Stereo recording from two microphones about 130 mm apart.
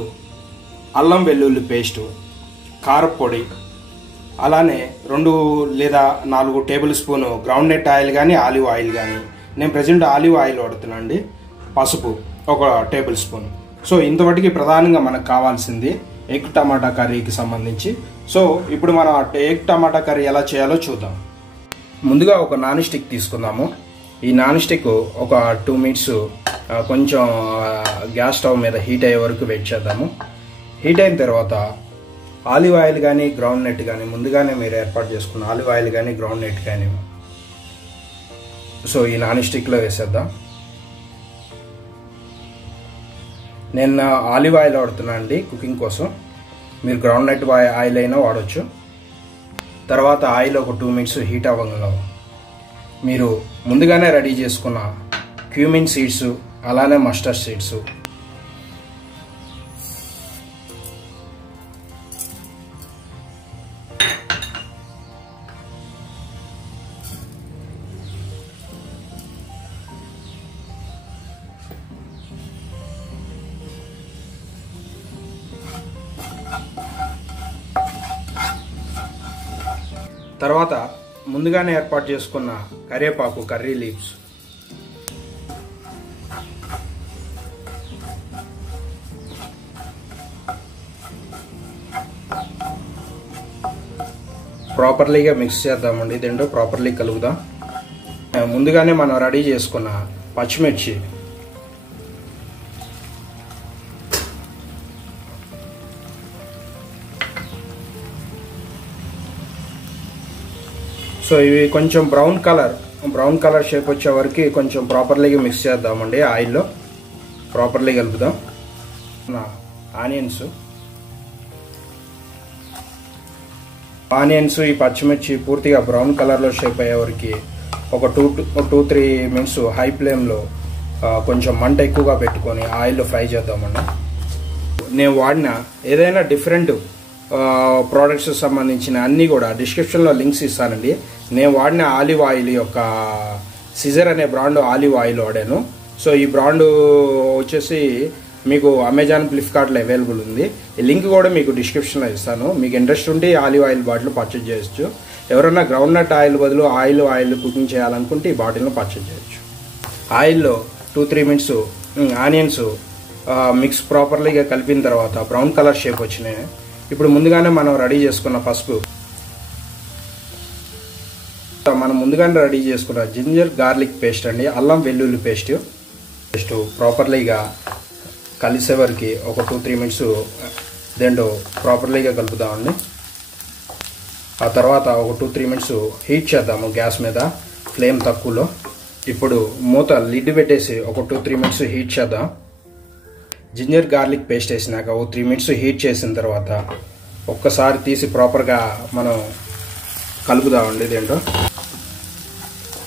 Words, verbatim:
అల్లం వెల్లుల్లి పేస్టు, కారపొడి, అలానే రెండు లేదా నాలుగు టేబుల్ స్పూను గ్రౌండ్నట్ ఆయిల్ కానీ ఆలివ్ ఆయిల్ కానీ, నేను ప్రజెంట్ ఆలివ్ ఆయిల్ వాడుతున్నా అండి. పసుపు ఒక టేబుల్ స్పూన్. సో ఇంతవరకు ప్రధానంగా మనకు కావాల్సింది ఎగ్ టమాటా కర్రీకి సంబంధించి. సో ఇప్పుడు మనం ఎగ్ టమాటా కర్రీ ఎలా చేయాలో చూద్దాం. ముందుగా ఒక నాన్ స్టిక్ తీసుకుందాము. ఈ నాన్ స్టిక్ ఒక టూ మినిట్స్ కొంచెం గ్యాస్ స్టవ్ మీద హీట్ అయ్యే వరకు వెయిట్ చేద్దాము. హీట్ అయిన తర్వాత ఆలివ్ ఆయిల్ కానీ గ్రౌండ్ నట్ కానీ ముందుగానే మీరు ఏర్పాటు చేసుకున్న ఆలివ్ ఆయిల్ కానీ గ్రౌండ్ నట్ కానీ సో ఈ నాన్ స్టిక్లో వేసేద్దాం. నేను ఆలివ్ ఆయిల్ వాడుతున్నా అండి కుకింగ్ కోసం, మీరు గ్రౌండ్ నట్ ఆయిల్ అయినా వాడవచ్చు. తర్వాత ఆయిల్ ఒక టూ మినిట్స్ హీట్ అవ్వడంలో మీరు ముందుగానే రెడీ చేసుకున్న క్యూమిన్ సీడ్స్ అలానే మస్టర్డ్ సీడ్స్, తర్వాత ముందుగానే ఏర్పాటు చేసుకున్న కరివేపాకు కర్రీ లీవ్స్, ప్రాపర్లీగా మిక్స్ చేద్దామండి. దీంట్లో ప్రాపర్లీ కలుపుదాం. ముందుగానే మనం రెడీ చేసుకున్న పచ్చిమిర్చి, సో ఇవి కొంచెం brown colour brown colour shape వచ్చే వరకు కొంచెం ప్రాపర్లీగా మిక్స్ చేద్దామండి. ఆయిల్లో ప్రాపర్లీ కలుపుదాం. ఆనియన్స్ ఆనియన్స్ ఈ పచ్చిమిర్చి పూర్తిగా బ్రౌన్ కలర్లో షేప్ అయ్యే వరకు ఒక two two three minutes high ఫ్లేమ్లో కొంచెం మంట ఎక్కువగా పెట్టుకొని ఆయిల్లో ఫ్రై చేద్దామండి. నేను వాడిన ఏదైనా డిఫరెంట్ ప్రోడక్ట్స్ సంబంధించిన అన్నీ కూడా డిస్క్రిప్షన్లో లింక్స్ ఇస్తానండి. నేను వాడిన ఆలివ్ ఆయిల్ యొక్క సిజర్ అనే బ్రాండ్ ఆలివ్ ఆయిల్ వాడాను. సో ఈ బ్రాండ్ వచ్చేసి మీకు అమెజాన్, ఫ్లిప్కార్ట్లో అవైలబుల్ ఉంది. ఈ లింక్ కూడా మీకు డిస్క్రిప్షన్లో ఇస్తాను. మీకు ఇంట్రెస్ట్ ఉంటే ఆలివ్ ఆయిల్ బాటిల్ పర్చేజ్ చేయొచ్చు. ఎవరైనా గ్రౌండ్ నట్ ఆయిల్ బదులు ఆయిల్ ఆయిల్ కుకింగ్ చేయాలనుకుంటే ఈ బాటిల్ను పర్చేజ్ చేయొచ్చు. ఆయిల్లో two three minutes onions mix ప్రాపర్లీగా కలిపిన తర్వాత బ్రౌన్ కలర్ షేప్ వచ్చినాయి. ఇప్పుడు ముందుగానే మనం రెడీ చేసుకున్న పసుపు, మనం ముందుగానే రెడీ చేసుకున్న జింజర్ గార్లిక్ పేస్ట్ అండి, అల్లం వెల్లుల్లి పేస్ట్ పేస్ట్ ప్రాపర్లీగా కలిసే వరకు ఒక టూ త్రీ మినిట్స్ దేంట్లో ప్రాపర్లీగా కలుపుదామండి. ఆ తర్వాత ఒక టూ త్రీ మినిట్స్ హీట్ చేద్దాము గ్యాస్ మీద, ఫ్లేమ్ తక్కువలో. ఇప్పుడు మూత లిడ్ పెట్టేసి ఒక టూ త్రీ మినిట్స్ హీట్ చేద్దాం. జింజర్ గార్లిక్ పేస్ట్ వేసినాక ఒక త్రీ మినిట్స్ హీట్ చేసిన తర్వాత ఒక్కసారి తీసి ప్రాపర్గా మనం కలుపుదామండి. దీంట్లో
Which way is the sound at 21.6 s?
10° left (ahead or behind).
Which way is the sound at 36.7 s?
15° left (ahead or behind).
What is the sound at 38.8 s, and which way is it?
Speech, 15° left (ahead or behind).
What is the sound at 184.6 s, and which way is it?
Speech, 15° left (ahead or behind).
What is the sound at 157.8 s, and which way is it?
Speech, 5° right (ahead or behind).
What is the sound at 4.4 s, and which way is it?
A man's voice, centre (ahead or behind).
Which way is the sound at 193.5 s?
Centre (ahead or behind).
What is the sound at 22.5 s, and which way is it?
Speech, 10° left (ahead or behind).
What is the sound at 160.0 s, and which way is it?
A man's voice, 5° left (ahead or behind).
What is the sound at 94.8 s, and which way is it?
Speech, 5° left (ahead or behind).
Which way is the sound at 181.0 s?
10° left (ahead or behind).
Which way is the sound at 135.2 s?
Centre (ahead or behind).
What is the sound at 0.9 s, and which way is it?
A man's voice, centre (ahead or behind).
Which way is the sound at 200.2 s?
5° left (ahead or behind).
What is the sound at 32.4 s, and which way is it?
A man's voice, 20° left (ahead or behind).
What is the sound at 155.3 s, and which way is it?
Speech, centre (ahead or behind).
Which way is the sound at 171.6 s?
5° left (ahead or behind).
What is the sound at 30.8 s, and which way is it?
Speech, 10° left (ahead or behind).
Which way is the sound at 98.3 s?
5° left (ahead or behind).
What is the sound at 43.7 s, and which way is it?
Speech, 15° left (ahead or behind).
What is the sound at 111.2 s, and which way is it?
Speech, 15° left (ahead or behind).